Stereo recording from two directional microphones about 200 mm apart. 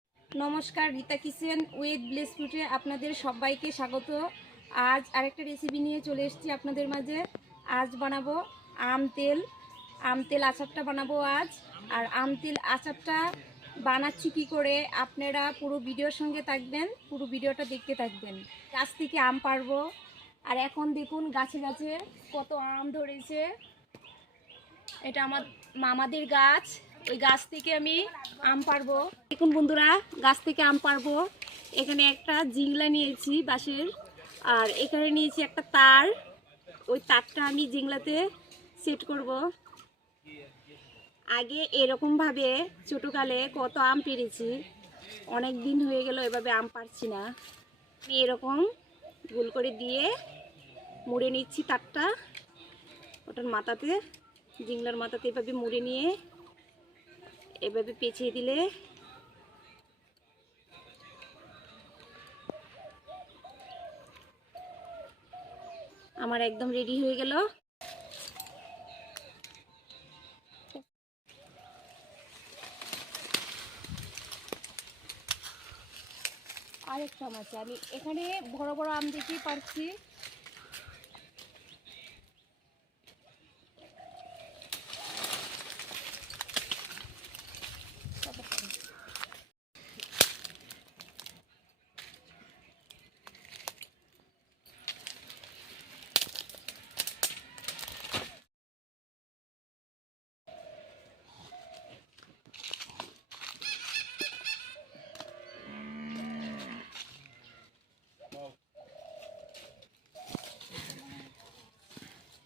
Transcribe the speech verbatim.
नमस्कार Rita kitchen with bless फुडे आपनादेर सबाइके स्वागत। आज आरेकटा रेसिपि निये चले एसेछि आपनादेर माझे। आज बनाबो आम तेल आम तेल आचारटा बनाबो आज। और आम तेल आचारटा बानाচ্ছি কি করে আপনারা পুরো ভিডিওর সঙ্গে থাকবেন, পুরো ভিডিওটা দেখতে থাকবেন। গাছ থেকে আম পারবো আর এখন দেখুন গাছে গাছে কত আম ধরেছে। এটা আমার মামাদের গাছ, ওই গাছ থেকে আমি আম পারবো। দেখুন বন্ধুরা গাছ থেকে আম পারবো। এখানে একটা জিংলা নিয়েছি বাঁশের, আর এখানে নিয়েছি একটা তার। ওই তারটা আমি জিংলাতে সেট করব। আগে এরকমভাবে ছোটোকালে কত আম পেরেছি, অনেক দিন হয়ে গেল এভাবে আম পারছি না। আমি এরকম গোল করে দিয়ে মুড়ে নিচ্ছি তারটা, ওটার মাথাতে জিংলার মাথাতে এভাবে মুড়ে নিয়ে এভাবে পেঁচিয়ে দিলে আমার একদম রেডি হয়ে গেল। আরেকটা আম আছে, আমি এখানে বড় বড় আম দেখি পারছি।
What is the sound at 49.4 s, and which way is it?
A woman's voice, centre (ahead or behind).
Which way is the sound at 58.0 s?
5° left (ahead or behind).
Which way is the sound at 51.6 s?
10° left (ahead or behind).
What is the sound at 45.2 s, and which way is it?
Speech, 20° left (ahead or behind).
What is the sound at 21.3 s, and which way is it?
A woman's voice, 10° left (ahead or behind).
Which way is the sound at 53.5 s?
5° left (ahead or behind).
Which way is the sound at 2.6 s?
5° left (ahead or behind).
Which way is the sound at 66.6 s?
Centre (ahead or behind).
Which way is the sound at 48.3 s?
20° left (ahead or behind).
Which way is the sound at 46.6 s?
5° left (ahead or behind).